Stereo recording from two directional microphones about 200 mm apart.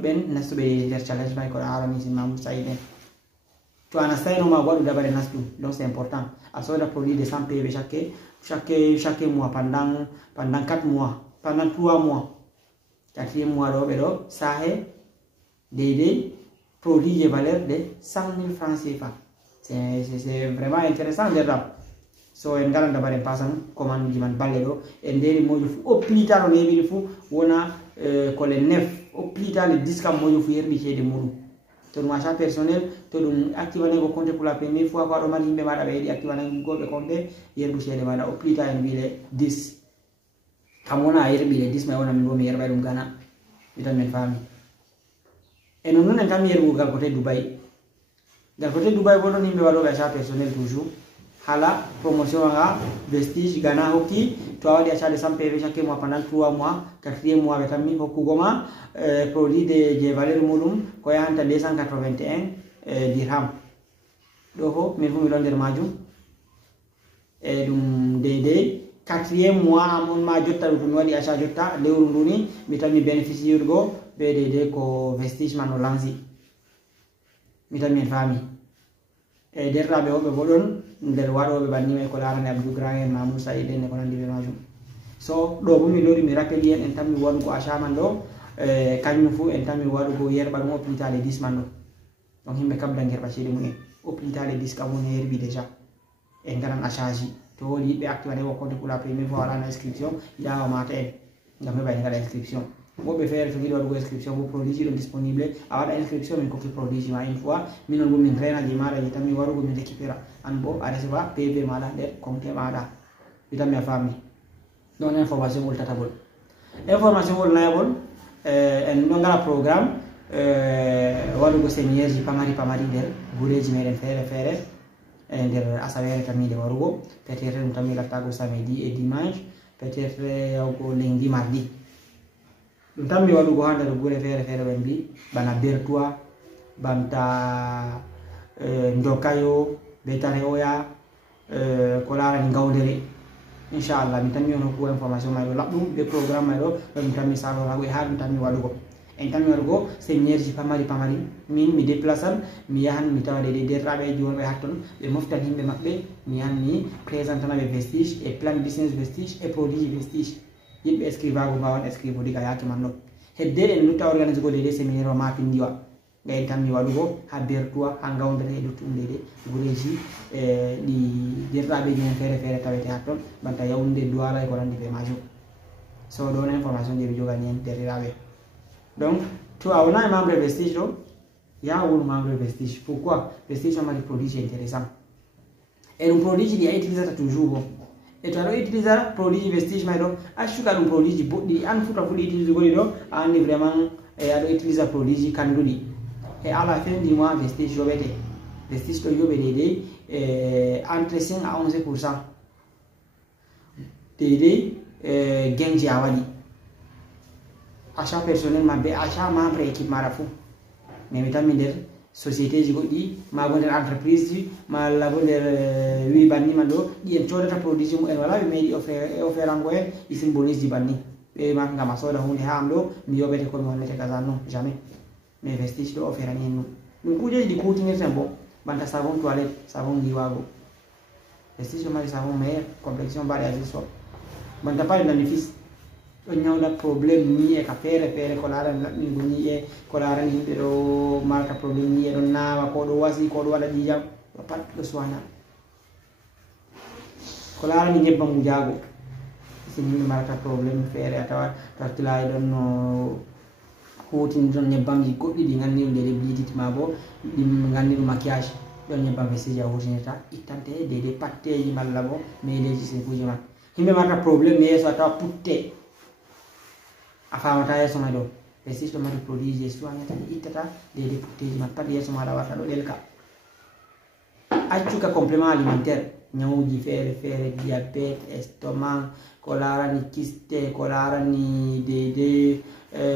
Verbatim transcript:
ben nasube der challenge bay ko ara musulman musaiden to anasai no ma wadu dabare nastu donc c'est important à so da produit de cent P V chaque chaque chaque mois pendant pendant quatre mois pendant trois mois quatrième mois do bedo sahe des produits de valeur de cent mille francs C F A. C'est c'est vraiment intéressant de là. So en garan dabare pasan commande diman balledo e nderi mojo fu hôpital on ebi fu wona ko le neuf hôpital discam mojo fu yerbi cede mudu to no achat personnel to dum activer go compte pour la première fois ko do mali be mada be activer go be compte yerbu cede mada hôpital en bile dix kamona yerbi le dix ma wona mi go mi yerba dum gana bitan men fami e non non en kam yerbu gal côté Dubai gal côté Dubai bodo ni be wado be achat personnel toujours hala promotion à vestige gana hoki to awadi achat de cent P V chaque mois pendant trois mois quatrième mois avec ami hokugoma euh, produit de de valeur mulum ko yanta deux cent quatre-vingt-un euh, dirham do ho me fumi don der maju e dum de de quatrième mois amon ma jotta dum wadi achat jotta lewru nduni mi tammi bénéficier go be de de ko vestige mano lanzi mi tammi fami e derrabe obe bodon nder waɗoɓe banni ko larane Abdou Grand Mamoudou Saïd ne ko nandi be majum so do bo mi lori mi rappeli en en tammi won ko achat man do e kañum fu en tammi waɗu go yerba dum hôpital dix man do donc himbe kabda ngerba cede mun hôpital dix ka mun yerbi déjà en garan achat ji to woli be activer ko compte pour la première fois la inscription ya mata en ngam be ngala inscription bo be faire fi waɗu go inscription bo produit ji disponible a wada inscription min ko ki produit ji ma une fois min non min rena ji mara ji tammi waru go min récupérer an bo a recevoir P V mala der compte mala bitami a famille non information wol tatabol information wol nayabol euh en ngala programme euh waɗu go seigneur ji pamari pamari der gureji meden fere fere e der asawere tammi de waru go peut-être dum tammi la tago samedi et dimanche peut-être go lundi mardi dum tammi waɗu go hande gure fere fere ben bi bana bertois banta euh ndokayo betare oya euh ko laara ni gawdere inshallah mi tammi on ko information may do labdum be programme may do mi tammi salo la go ha mi tammi waɗu go en tammi waɗu go seigneur ji pamari pamari min mi déplacer mi yahan mi tawade de derrabe ji wonbe hatton be moftan himbe mabbe mi yahan mi présentana be vestige et plan business vestige et produit vestige yimbe escriva go bawan escrivo diga yake man no hedde en lutta organise go de séminaire ma pindiwa ngay tammi waɗu go ha bertois ha gawdere e luttumde de gureji e di derrabe ji fere fere tawete hatton banta yawnde douala ko randi be majum so don information je bi jogani en derrabe donc to awna membre vestige do ya won membre vestige pourquoi vestige on ma di produit intéressant et un produit di a utiliser toujours e to ado utiliser produit vestige mai do ashuka dum produit boddi an futa fudi utiliser goli do andi vraiment e ado utiliser produit kandudi e ala fin du mois vestige jobete vestige to yobede de e entre cinq à onze pour cent de de e genji awadi achat personnel ma be achat membre équipe marafu mais mi der société ji goddi ma gonde entreprise ji ma la gonde wi banni man do di en codata produit ji mu en wala wi medi offre offre rango en isin bonus ji banni be ma ngama soda hunde ha am do mi yobete ko mi wonnete kaza non jamais mais vestige do offre ni no dum kuje di kutinir tembo banta savon toilette savon liwago vestige ma savon meilleur complexion variation so banta pas d'anifis o nyawda problème ni e ka fere fere ko laara ni goni e ko laara ni be do marka problème ni e do nawa ko do wasi ko do wada dijam pat do soana ko laara ni nebba mu jago sin ni marka problème fere atawa tartila e don no hotin don nebbam ji goddi di ganni de de blidit ma bo di ganni do maquillage don nebbam vestige a hotineta ittante de de patte yi malla bo me leji sen kujima himbe marka problème ne so atawa putte afamata yeso ma do vestige to mari produit je soignata ittata de de puteji ma pat yeso ma da warta do delka accuka complément alimentaire nyawuji fere fere diabète estomac ko larani kyste ko larani de de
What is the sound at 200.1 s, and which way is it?
Speech, 20° left (ahead or behind).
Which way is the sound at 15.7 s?
15° left (ahead or behind).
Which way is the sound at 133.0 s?
20° left (ahead or behind).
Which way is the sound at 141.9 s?
15° left (ahead or behind).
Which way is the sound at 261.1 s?
20° left (ahead or behind).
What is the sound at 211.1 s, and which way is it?
Speech, 15° left (ahead or behind).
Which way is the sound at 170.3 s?
15° left (ahead or behind).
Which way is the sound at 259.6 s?
15° left (ahead or behind).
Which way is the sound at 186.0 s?
15° left (ahead or behind).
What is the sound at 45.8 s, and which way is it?
A man's voice, 15° left (ahead or behind).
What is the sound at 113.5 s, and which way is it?
Speech, 15° left (ahead or behind).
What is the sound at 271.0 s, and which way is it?
A man's voice, 15° left (ahead or behind).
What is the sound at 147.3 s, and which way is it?
Speech, 15° left (ahead or behind).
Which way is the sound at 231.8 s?
20° left (ahead or behind).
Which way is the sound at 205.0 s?
20° left (ahead or behind).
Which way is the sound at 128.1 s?
15° left (ahead or behind).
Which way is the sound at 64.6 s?
15° left (ahead or behind).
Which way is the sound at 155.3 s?
15° left (ahead or behind).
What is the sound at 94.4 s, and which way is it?
A man's voice, 20° left (ahead or behind).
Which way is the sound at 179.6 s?
15° left (ahead or behind).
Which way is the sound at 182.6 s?
20° left (ahead or behind).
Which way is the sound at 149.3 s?
20° left (ahead or behind).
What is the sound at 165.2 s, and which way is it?
A man's voice, 15° left (ahead or behind).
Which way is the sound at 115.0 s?
20° left (ahead or behind).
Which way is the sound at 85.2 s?
15° left (ahead or behind).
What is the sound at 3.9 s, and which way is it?
Speech, 15° left (ahead or behind).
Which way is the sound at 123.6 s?
15° left (ahead or behind).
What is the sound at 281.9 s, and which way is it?
Mantra, 20° left (ahead or behind).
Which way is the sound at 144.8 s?
15° left (ahead or behind).